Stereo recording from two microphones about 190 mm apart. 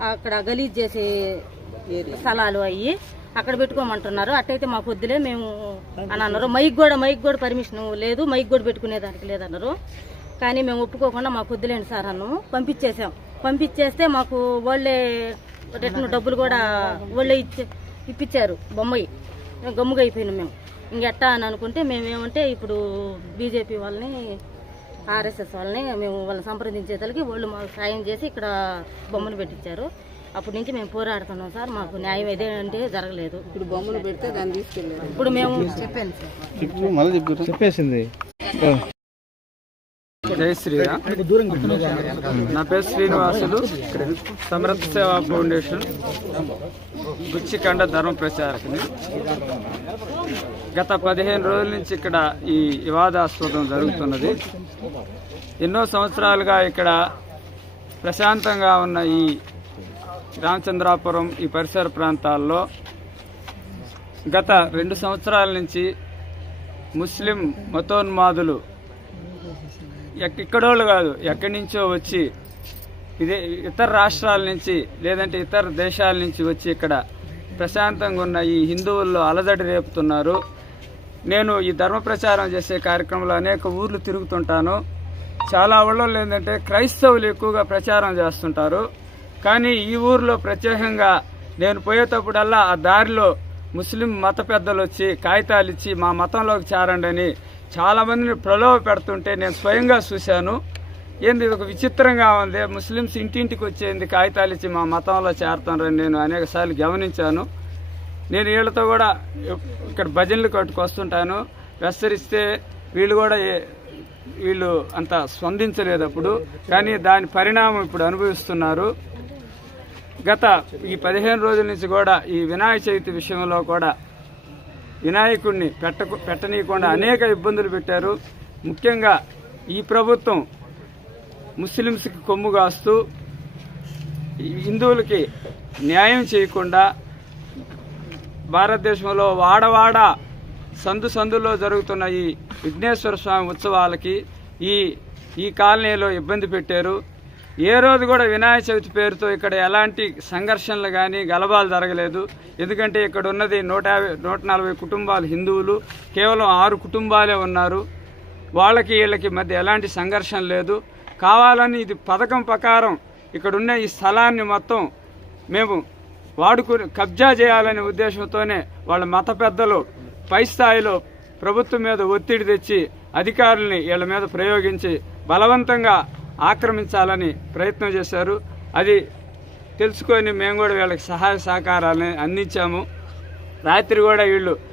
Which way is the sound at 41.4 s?
20° left (ahead or behind).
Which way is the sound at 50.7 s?
10° right (ahead or behind).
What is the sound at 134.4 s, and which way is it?
Speech, 10° right (ahead or behind).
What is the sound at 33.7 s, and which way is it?
Speech, 25° right (ahead or behind).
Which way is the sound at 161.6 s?
5° right (ahead or behind).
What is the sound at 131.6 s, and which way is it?
Speech, 10° right (ahead or behind).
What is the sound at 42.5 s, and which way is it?
A woman's voice, 10° right (ahead or behind).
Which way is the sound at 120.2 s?
10° right (ahead or behind).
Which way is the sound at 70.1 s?
10° right (ahead or behind).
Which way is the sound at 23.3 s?
10° right (ahead or behind).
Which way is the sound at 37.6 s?
45° left (ahead or behind).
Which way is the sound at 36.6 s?
40° right (ahead or behind).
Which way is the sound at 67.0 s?
10° right (ahead or behind).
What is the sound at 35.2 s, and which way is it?
A woman's voice, 10° right (ahead or behind).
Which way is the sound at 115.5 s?
10° right (ahead or behind).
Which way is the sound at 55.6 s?
10° right (ahead or behind).